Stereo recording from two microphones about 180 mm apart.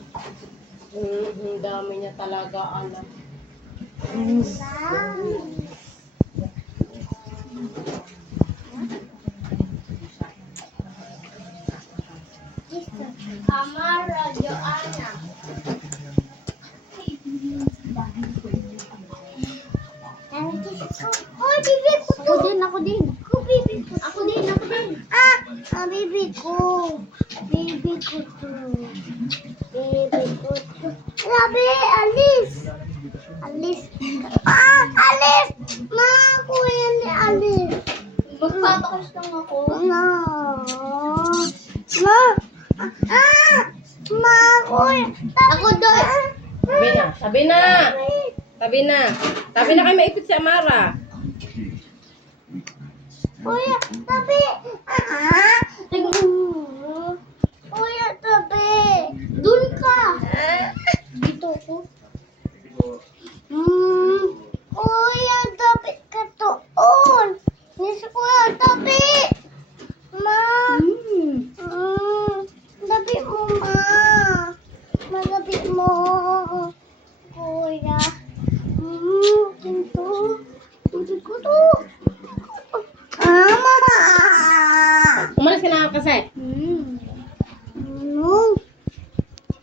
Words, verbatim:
Mm, ang dami niya talaga, alam. Mm. Amara Joanna. Oh, bibi ko to. Ako din, ako din. Ako, bibi ko. Ako din, ako din. Ah, ah, bibi ko. Bibi ko to. Bibi ko to. Sabi, alis. Alis. Ah, alis. Ma, kuya ni alis. Magpapakos lang ako. No. Ma. Ah, ma, kuya. Ako doon. Sabi na, sabi na. Sabi na. Sabi na kayo maipit si Amara. Kuya, tabi. Ah, kuya, tabi. Doon ka. Dito ko. Hmm. Kuya, tabi ka doon. Yes, kuya, tabi. Ma. Hmm. Hmm. Tabi mo, ma. Malabi mo. Kuya. Hmm. Ito. Ito ko to. Mama! Umalis ka na kasi. Hmm.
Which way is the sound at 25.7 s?
10° left (ahead or behind).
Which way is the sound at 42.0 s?
10° left (ahead or behind).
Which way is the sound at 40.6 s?
25° left (ahead or behind).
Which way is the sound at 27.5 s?
20° left (ahead or behind).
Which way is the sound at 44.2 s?
15° left (ahead or behind).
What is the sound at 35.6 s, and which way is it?
Child singing, 25° left (ahead or behind).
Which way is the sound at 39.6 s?
10° left (ahead or behind).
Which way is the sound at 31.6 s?
15° left (ahead or behind).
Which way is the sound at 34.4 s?
10° left (ahead or behind).